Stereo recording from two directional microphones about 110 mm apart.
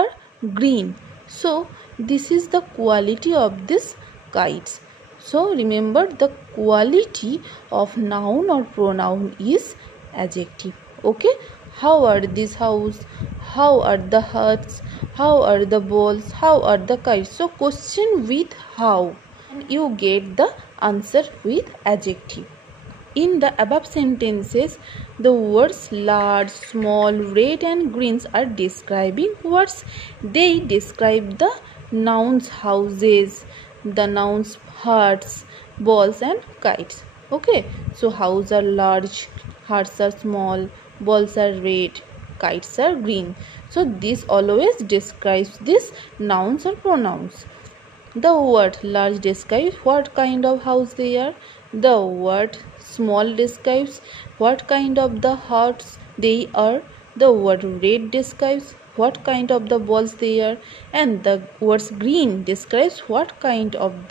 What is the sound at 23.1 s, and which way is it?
A woman's voice, 60° right (ahead or behind).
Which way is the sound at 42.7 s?
50° right (ahead or behind).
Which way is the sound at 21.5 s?
45° right (ahead or behind).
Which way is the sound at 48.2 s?
50° right (ahead or behind).